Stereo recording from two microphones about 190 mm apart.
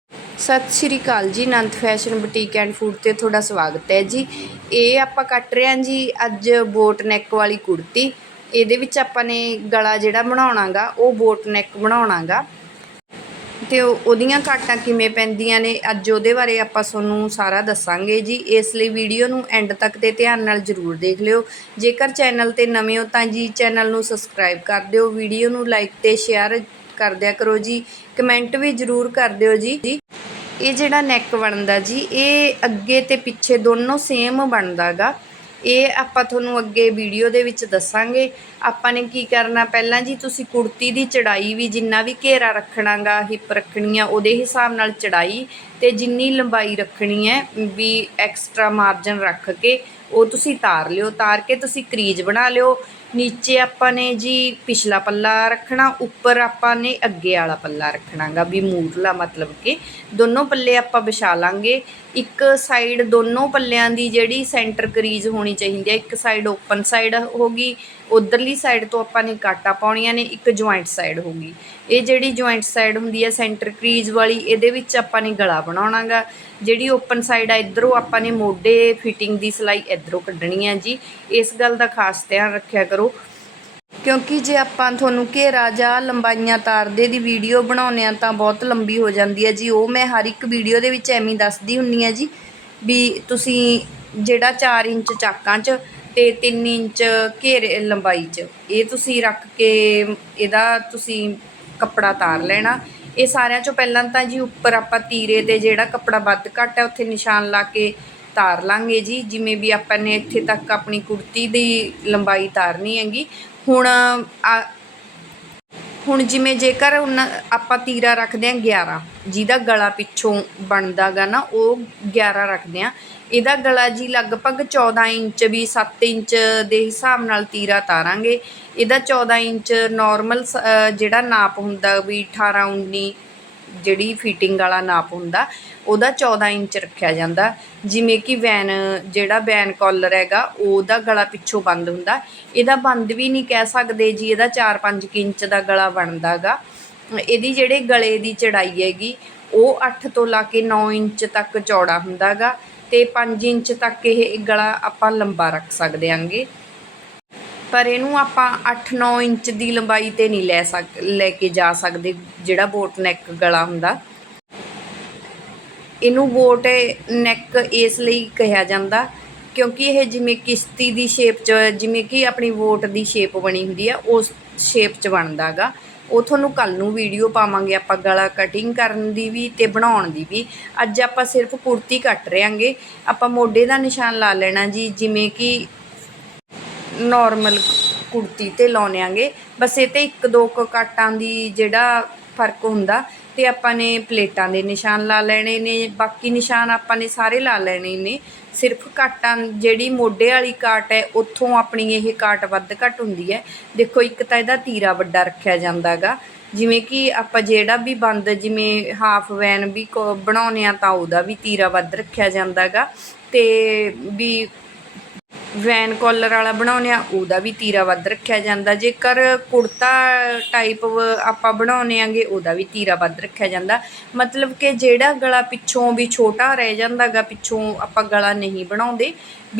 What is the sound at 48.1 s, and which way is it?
A woman's voice, 10° right (ahead or behind).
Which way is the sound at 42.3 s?
5° right (ahead or behind).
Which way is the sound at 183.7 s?
5° right (ahead or behind).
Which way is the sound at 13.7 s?
15° right (ahead or behind).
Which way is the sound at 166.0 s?
5° right (ahead or behind).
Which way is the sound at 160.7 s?
10° right (ahead or behind).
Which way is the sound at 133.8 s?
10° right (ahead or behind).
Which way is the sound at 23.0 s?
15° right (ahead or behind).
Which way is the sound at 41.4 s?
30° left (ahead or behind).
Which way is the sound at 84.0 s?
15° right (ahead or behind).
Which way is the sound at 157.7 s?
5° right (ahead or behind).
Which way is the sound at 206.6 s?
10° right (ahead or behind).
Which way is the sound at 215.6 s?
Centre (ahead or behind).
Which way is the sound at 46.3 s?
10° right (ahead or behind).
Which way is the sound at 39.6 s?
5° left (ahead or behind).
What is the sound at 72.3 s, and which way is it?
A woman's voice, centre (ahead or behind).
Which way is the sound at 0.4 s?
20° right (ahead or behind).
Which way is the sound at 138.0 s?
Centre (ahead or behind).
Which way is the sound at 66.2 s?
5° right (ahead or behind).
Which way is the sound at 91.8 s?
15° right (ahead or behind).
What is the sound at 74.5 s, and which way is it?
A woman's voice, 5° right (ahead or behind).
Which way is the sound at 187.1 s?
5° right (ahead or behind).